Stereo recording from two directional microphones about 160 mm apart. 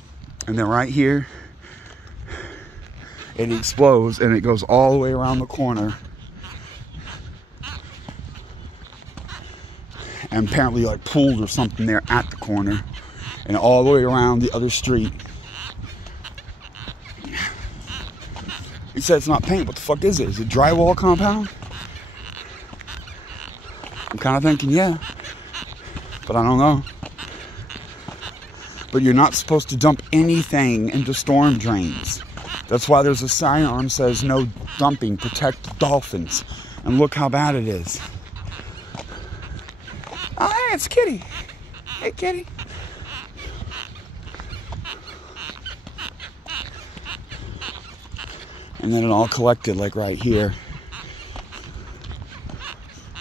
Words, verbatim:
and then right here, it explodes, and it goes all the way around the corner. And apparently like pooled or something there at the corner, and all the way around the other street. He said it's not paint. What the fuck is it? Is it drywall compound? I'm kind of thinking yeah, but I don't know. But you're not supposed to dump anything into storm drains. That's why there's a sign on them that says no dumping, protect dolphins. And look how bad it is. Oh, hey, it's Kitty. Hey, Kitty. And then it all collected like right here.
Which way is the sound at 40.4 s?
30° left (ahead or behind).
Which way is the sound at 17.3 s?
60° left (ahead or behind).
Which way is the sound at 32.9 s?
30° left (ahead or behind).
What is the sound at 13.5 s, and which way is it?
Speech, 40° left (ahead or behind).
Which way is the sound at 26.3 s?
30° left (ahead or behind).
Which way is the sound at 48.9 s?
30° left (ahead or behind).